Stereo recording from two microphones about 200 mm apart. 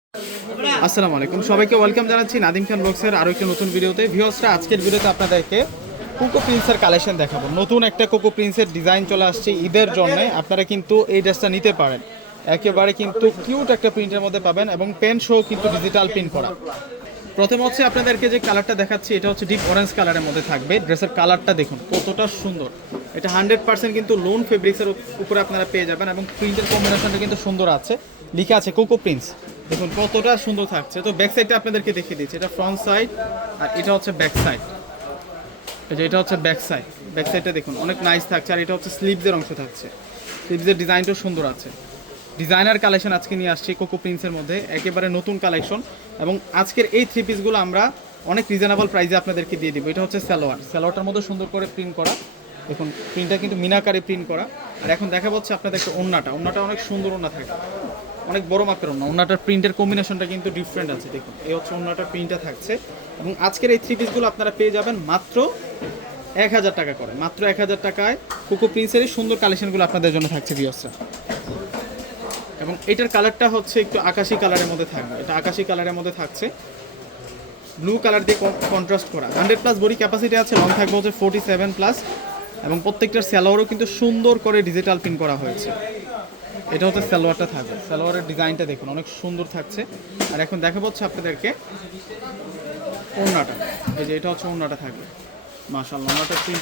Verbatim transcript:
আসসালামু আলাইকুম, সবাইকে ওয়েলকাম জানাচ্ছি নাদিম খান ব্লগসের আরও একটা নতুন ভিডিওতে। ভিউয়ার্সরা, আজকের ভিডিওতে আপনাদেরকে কোকো প্রিন্সের কালেকশন দেখাবো। নতুন একটা কোকো প্রিন্সের ডিজাইন চলে আসছে ঈদের জন্য। আপনারা কিন্তু এই ড্রেসটা নিতে পারেন, একেবারে কিন্তু কিউট একটা প্রিন্টের মধ্যে পাবেন এবং পেন শো কিন্তু ডিজিটাল প্রিন্ট করা। প্রথমে হচ্ছে আপনাদেরকে যে কালারটা দেখাচ্ছি, এটা হচ্ছে ডিপ অরেঞ্জ কালারের মধ্যে থাকবে। ড্রেসের কালারটা দেখুন কতটা সুন্দর। এটা হান্ড্রেড পার্সেন্ট কিন্তু লোন ফেব্রিক্সের উপরে আপনারা পেয়ে যাবেন এবং প্রিন্টের কম্বিনেশনটা কিন্তু সুন্দর আছে, লিখা আছে কোকো প্রিন্স। দেখুন কতটা সুন্দর থাকছে। তো ব্যাক সাইডটা আপনাদেরকে দেখিয়ে দিচ্ছি। এটা ফ্রন্ট সাইড আর এটা হচ্ছে ব্যাক সাইড। এটা হচ্ছে ব্যাক সাইড। ব্যাক সাইডটা দেখুন অনেক নাইস থাকছে। আর এটা হচ্ছে স্লিভসের অংশ থাকছে। স্লিভসের ডিজাইনটাও সুন্দর আছে। ডিজাইনার কালেকশন আজকে নিয়ে আসছি কোকো প্রিন্সের মধ্যে, একেবারে নতুন কালেকশন। এবং আজকের এই থ্রি পিসগুলো আমরা অনেক রিজনেবল প্রাইসে আপনাদেরকে দিয়ে দিব। এটা হচ্ছে সালোয়ার। সালোয়ারটার মধ্যে সুন্দর করে প্রিন্ট করা। দেখুন প্রিন্টটা কিন্তু মিনাকারি প্রিন্ট করা। আর এখন দেখা যাচ্ছে আপনাদেরকে ওড়নাটা। ওড়নাটা অনেক সুন্দর ওড়না থাকে, অনেক বড় মাপের ওড়না। ওড়নাটার প্রিন্টের কম্বিনেশনটা কিন্তু ডিফারেন্ট আছে। দেখুন এই হচ্ছে ওড়নাটার প্রিন্টটা থাকছে। এবং আজকের এই থ্রি পিসগুলো আপনারা পেয়ে যাবেন মাত্র এক হাজার টাকা করে। মাত্র এক হাজার টাকায় কোকো প্রিন্সেরই সুন্দর কালেকশনগুলো আপনাদের জন্য থাকছে ভিউয়ার্সরা। এবং এটার কালারটা হচ্ছে একটু আকাশি কালারের মধ্যে থাকবে। এটা আকাশি কালারের মধ্যে থাকছে, ব্লু কালার দিয়ে কন্ট্রাস্ট করা। হান্ড্রেড প্লাস বডি ক্যাপাসিটি আছে, লং থাকবে হচ্ছে ফোর্টি সেভেন প্লাস। এবং প্রত্যেকটার সালোয়ারও কিন্তু সুন্দর করে ডিজিটাল প্রিন্ট করা হয়েছে। এটা হচ্ছে সালোয়ারটা থাকবে। সালোয়ারের ডিজাইনটা দেখুন অনেক সুন্দর থাকছে। আর এখন দেখা যাচ্ছে আপনাদেরকে ওড়নাটা। এই যে এটা হচ্ছে ওড়নাটা থাকবে। মাশাআল্লাহ, ওড়নাটা প্রিন্ট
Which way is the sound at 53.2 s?
45° right (ahead or behind).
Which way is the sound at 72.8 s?
45° right (ahead or behind).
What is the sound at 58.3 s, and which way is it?
Speech, 45° right (ahead or behind).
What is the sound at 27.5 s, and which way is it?
Speech, 50° right (ahead or behind).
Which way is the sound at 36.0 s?
55° right (ahead or behind).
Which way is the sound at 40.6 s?
45° right (ahead or behind).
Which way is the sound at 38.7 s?
40° right (ahead or behind).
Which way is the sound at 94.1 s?
45° right (ahead or behind).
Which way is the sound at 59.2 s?
55° right (ahead or behind).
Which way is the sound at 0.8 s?
45° right (ahead or behind).